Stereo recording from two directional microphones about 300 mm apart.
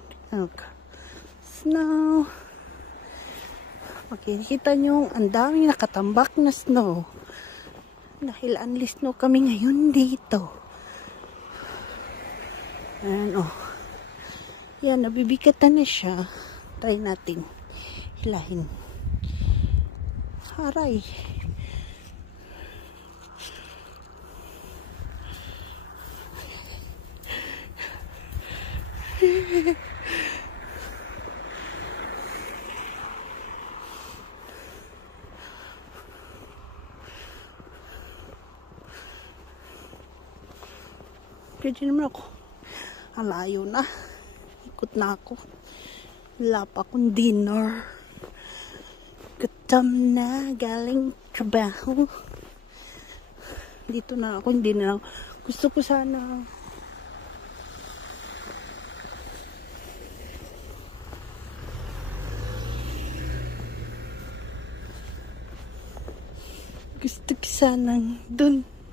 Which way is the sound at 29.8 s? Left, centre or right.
Left.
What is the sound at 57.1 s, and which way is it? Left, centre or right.
Vehicle, left.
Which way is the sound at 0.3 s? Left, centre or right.
Centre.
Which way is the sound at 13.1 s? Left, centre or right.
Centre.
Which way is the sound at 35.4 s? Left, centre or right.
Centre.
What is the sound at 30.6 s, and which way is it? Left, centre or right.
Vehicle, left.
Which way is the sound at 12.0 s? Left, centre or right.
Left.